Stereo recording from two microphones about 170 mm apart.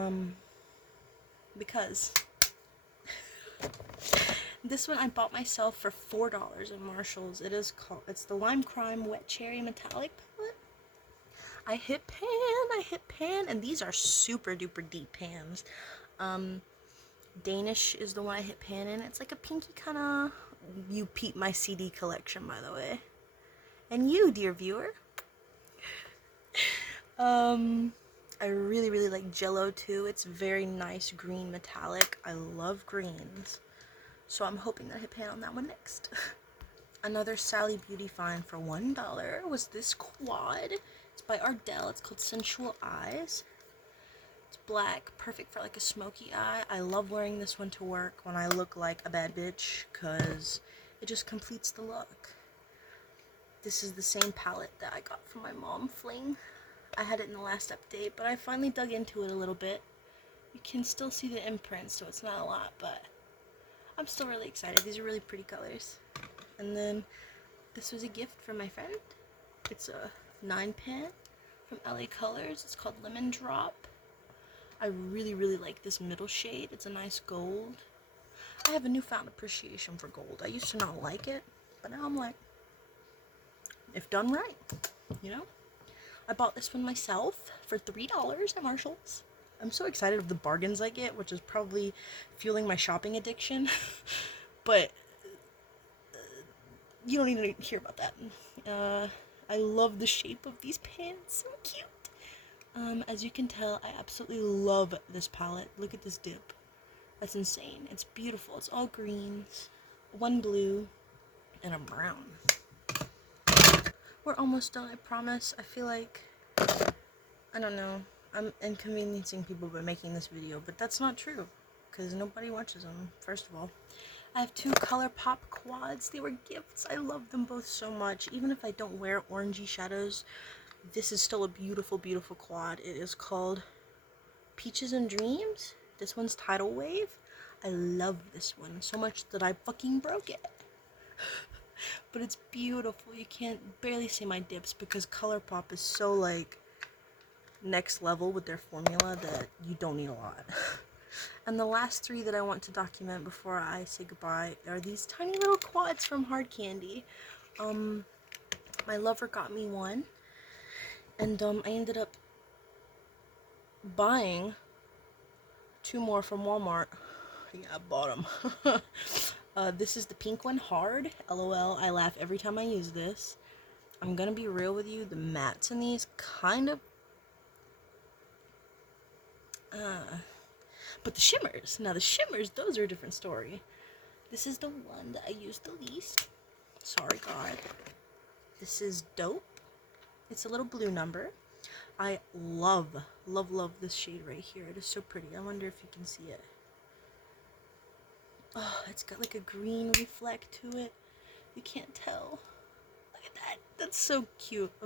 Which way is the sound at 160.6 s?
10° left (ahead or behind).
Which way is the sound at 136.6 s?
15° left (ahead or behind).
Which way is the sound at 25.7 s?
10° right (ahead or behind).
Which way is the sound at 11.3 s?
15° left (ahead or behind).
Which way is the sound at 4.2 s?
25° left (ahead or behind).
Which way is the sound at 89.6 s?
25° left (ahead or behind).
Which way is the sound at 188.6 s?
25° left (ahead or behind).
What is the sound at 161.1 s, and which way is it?
Speech, 25° left (ahead or behind).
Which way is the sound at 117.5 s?
20° left (ahead or behind).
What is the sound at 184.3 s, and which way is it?
Speech, 40° left (ahead or behind).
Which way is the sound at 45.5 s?
25° left (ahead or behind).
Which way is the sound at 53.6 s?
20° left (ahead or behind).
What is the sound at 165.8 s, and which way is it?
Speech, 25° left (ahead or behind).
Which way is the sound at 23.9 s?
10° right (ahead or behind).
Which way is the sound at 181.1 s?
35° left (ahead or behind).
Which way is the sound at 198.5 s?
25° left (ahead or behind).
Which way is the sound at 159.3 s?
10° left (ahead or behind).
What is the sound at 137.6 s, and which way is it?
Speech, 15° left (ahead or behind).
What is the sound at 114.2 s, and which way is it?
Speech, 25° left (ahead or behind).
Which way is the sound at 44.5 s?
25° left (ahead or behind).